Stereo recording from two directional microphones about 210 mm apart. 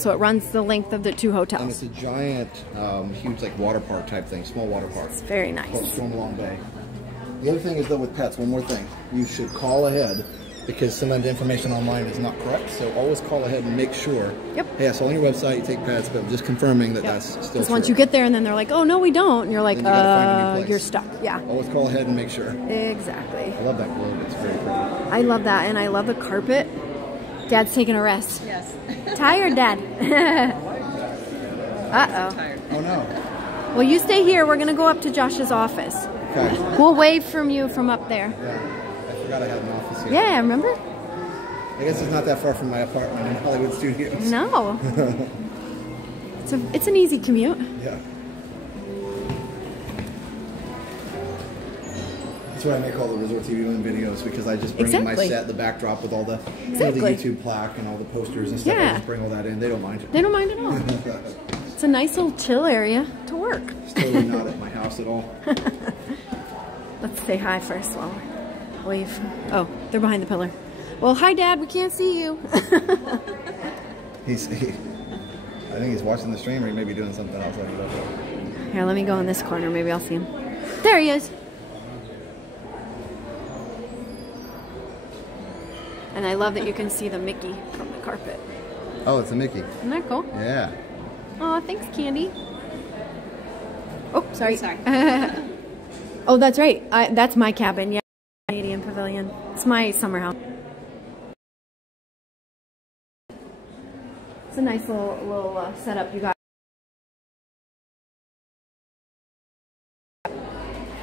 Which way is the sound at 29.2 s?
10° left (ahead or behind).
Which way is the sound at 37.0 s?
5° right (ahead or behind).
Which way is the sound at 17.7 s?
20° left (ahead or behind).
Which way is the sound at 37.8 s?
30° left (ahead or behind).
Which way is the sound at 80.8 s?
10° right (ahead or behind).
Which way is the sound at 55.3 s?
45° right (ahead or behind).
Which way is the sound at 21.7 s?
55° right (ahead or behind).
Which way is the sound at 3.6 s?
50° right (ahead or behind).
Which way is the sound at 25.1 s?
15° left (ahead or behind).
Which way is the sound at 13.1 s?
45° right (ahead or behind).